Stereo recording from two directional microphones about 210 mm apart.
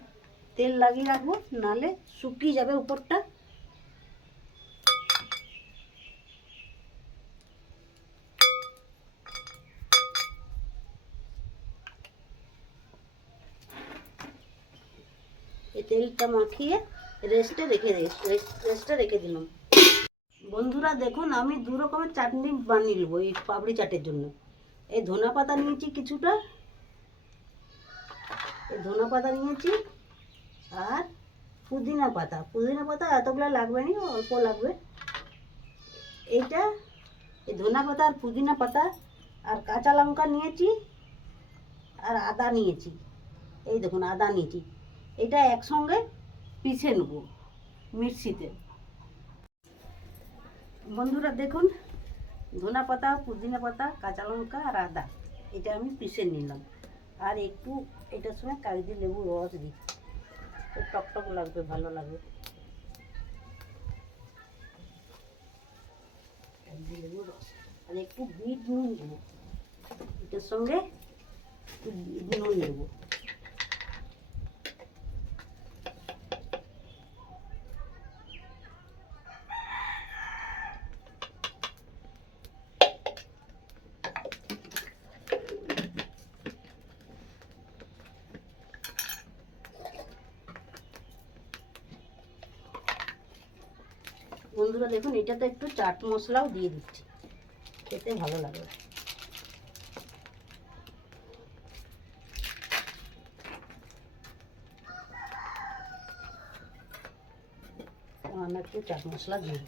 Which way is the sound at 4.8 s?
Centre (ahead or behind).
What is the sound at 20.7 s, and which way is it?
A woman's voice, centre (ahead or behind).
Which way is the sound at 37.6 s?
20° right (ahead or behind).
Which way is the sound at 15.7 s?
25° right (ahead or behind).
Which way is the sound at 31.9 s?
15° right (ahead or behind).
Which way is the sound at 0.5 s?
30° right (ahead or behind).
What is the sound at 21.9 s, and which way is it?
Speech, 15° right (ahead or behind).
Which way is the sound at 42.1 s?
20° right (ahead or behind).